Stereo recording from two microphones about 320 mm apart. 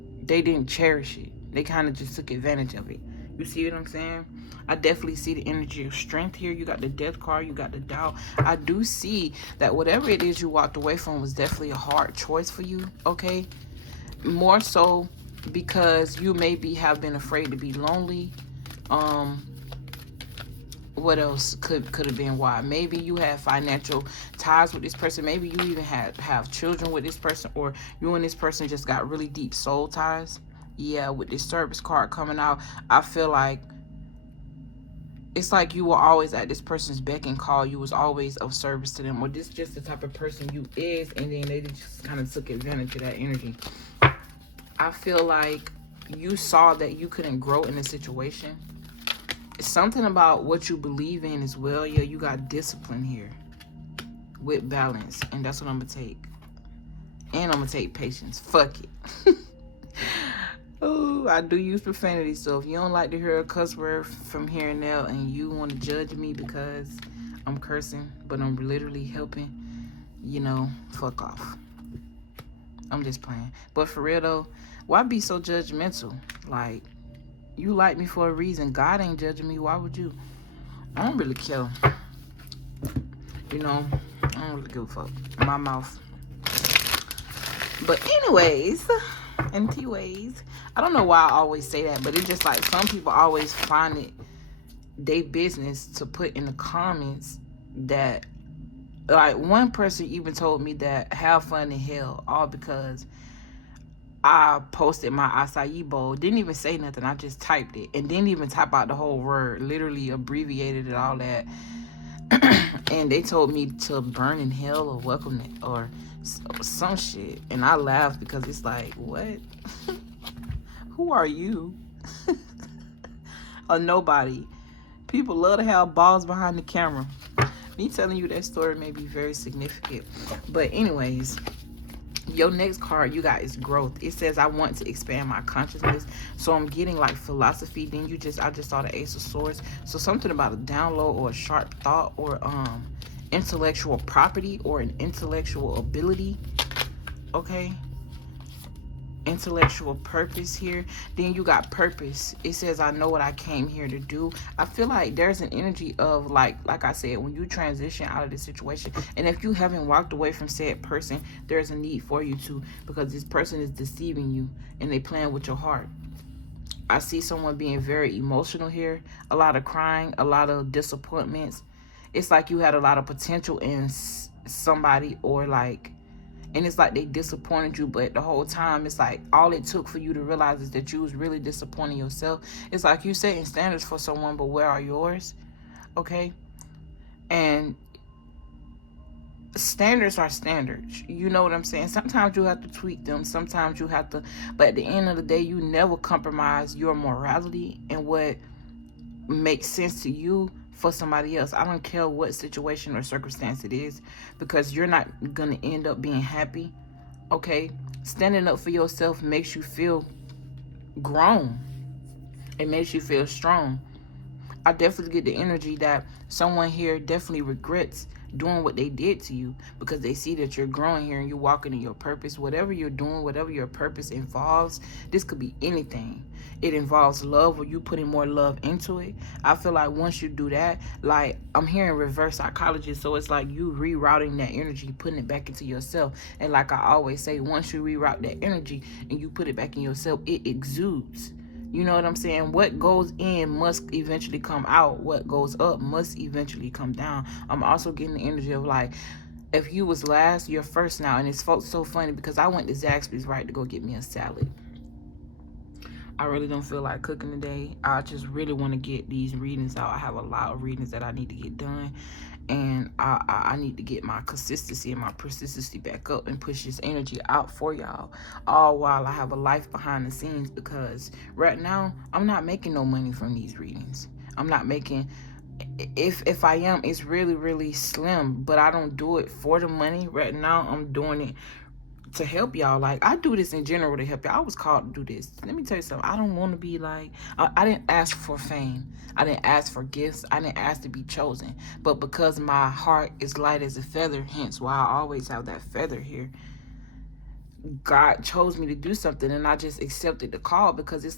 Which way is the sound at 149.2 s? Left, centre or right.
Left.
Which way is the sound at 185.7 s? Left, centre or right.
Left.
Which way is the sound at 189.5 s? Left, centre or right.
Left.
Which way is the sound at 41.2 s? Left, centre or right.
Centre.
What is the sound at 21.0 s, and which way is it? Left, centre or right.
A woman's voice, left.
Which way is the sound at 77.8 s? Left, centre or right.
Left.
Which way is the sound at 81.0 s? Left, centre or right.
Centre.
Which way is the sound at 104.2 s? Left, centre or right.
Centre.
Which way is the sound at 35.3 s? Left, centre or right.
Centre.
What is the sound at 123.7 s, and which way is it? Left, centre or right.
Speech, centre.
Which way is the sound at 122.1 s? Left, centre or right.
Centre.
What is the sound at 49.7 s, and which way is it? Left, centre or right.
Speech, left.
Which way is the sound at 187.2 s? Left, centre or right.
Left.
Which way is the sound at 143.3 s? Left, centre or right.
Left.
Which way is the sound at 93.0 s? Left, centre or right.
Centre.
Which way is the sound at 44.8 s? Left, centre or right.
Left.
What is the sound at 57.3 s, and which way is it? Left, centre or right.
Speech, left.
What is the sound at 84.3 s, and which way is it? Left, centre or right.
Speech, centre.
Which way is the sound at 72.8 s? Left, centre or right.
Left.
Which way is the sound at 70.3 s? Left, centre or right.
Left.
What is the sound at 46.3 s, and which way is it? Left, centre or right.
Speech, left.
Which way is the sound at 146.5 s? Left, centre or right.
Centre.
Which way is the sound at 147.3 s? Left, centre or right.
Centre.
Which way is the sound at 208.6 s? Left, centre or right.
Left.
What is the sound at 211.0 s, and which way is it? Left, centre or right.
Speech, left.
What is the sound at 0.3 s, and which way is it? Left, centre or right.
A woman's voice, left.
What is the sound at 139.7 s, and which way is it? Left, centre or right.
Speech, left.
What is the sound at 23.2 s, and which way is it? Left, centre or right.
Speech, left.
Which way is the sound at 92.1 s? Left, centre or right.
Centre.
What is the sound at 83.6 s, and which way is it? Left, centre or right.
Speech, left.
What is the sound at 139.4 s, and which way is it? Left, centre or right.
Speech, left.